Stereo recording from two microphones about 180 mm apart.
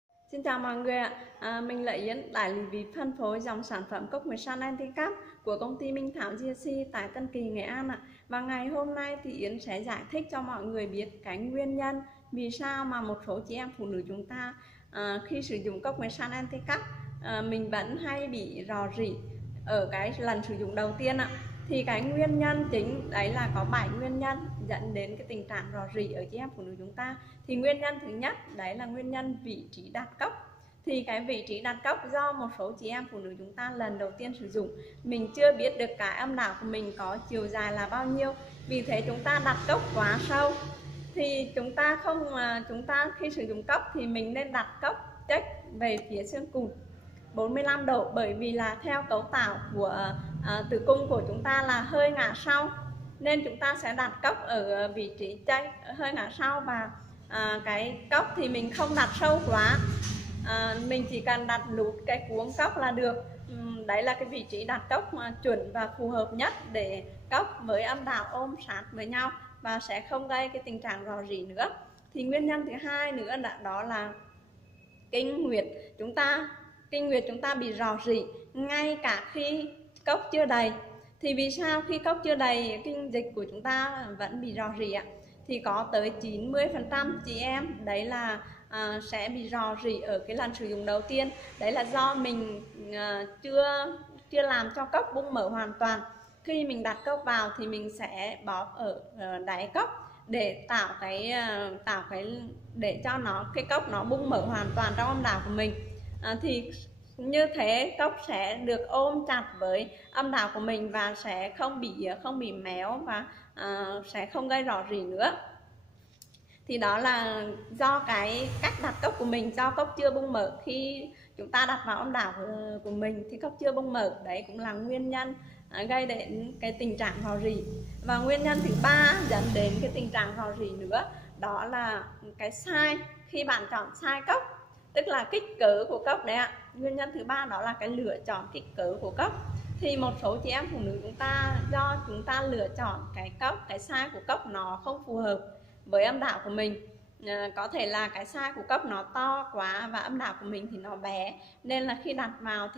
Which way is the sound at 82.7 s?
5° left (ahead or behind).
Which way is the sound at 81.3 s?
60° left (ahead or behind).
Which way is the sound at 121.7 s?
10° left (ahead or behind).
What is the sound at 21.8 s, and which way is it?
A woman's voice, 5° left (ahead or behind).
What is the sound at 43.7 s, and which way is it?
A woman's voice, 5° left (ahead or behind).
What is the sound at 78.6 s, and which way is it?
A woman's voice, 5° left (ahead or behind).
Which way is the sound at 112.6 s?
Centre (ahead or behind).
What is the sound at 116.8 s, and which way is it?
A woman's voice, 5° left (ahead or behind).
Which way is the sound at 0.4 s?
5° left (ahead or behind).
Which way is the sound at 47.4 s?
5° left (ahead or behind).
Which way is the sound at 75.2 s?
5° left (ahead or behind).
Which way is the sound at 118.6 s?
5° left (ahead or behind).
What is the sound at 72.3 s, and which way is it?
A woman's voice, 5° left (ahead or behind).